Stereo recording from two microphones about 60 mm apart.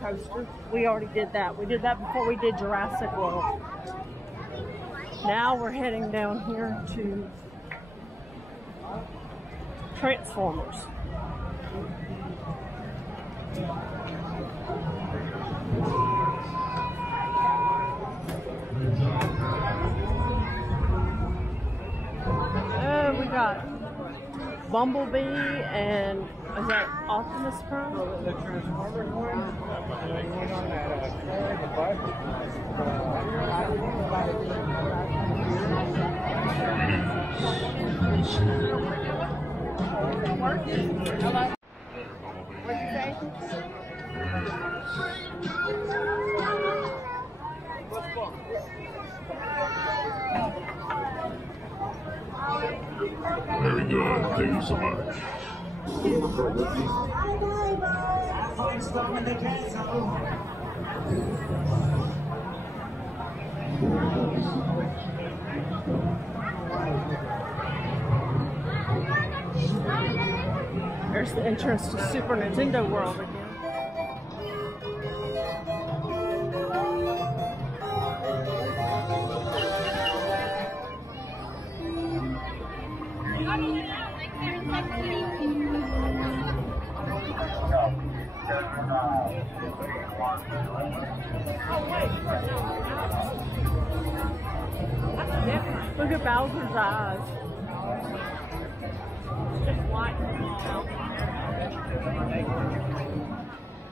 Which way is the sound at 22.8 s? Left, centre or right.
Centre.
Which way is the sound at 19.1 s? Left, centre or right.
Right.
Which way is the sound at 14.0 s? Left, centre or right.
Right.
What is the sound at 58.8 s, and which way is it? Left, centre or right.
Speech, right.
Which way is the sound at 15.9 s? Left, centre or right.
Right.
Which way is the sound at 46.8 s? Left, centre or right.
Right.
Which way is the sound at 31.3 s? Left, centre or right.
Right.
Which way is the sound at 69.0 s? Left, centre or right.
Left.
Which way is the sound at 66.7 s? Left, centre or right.
Left.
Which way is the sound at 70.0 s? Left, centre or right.
Left.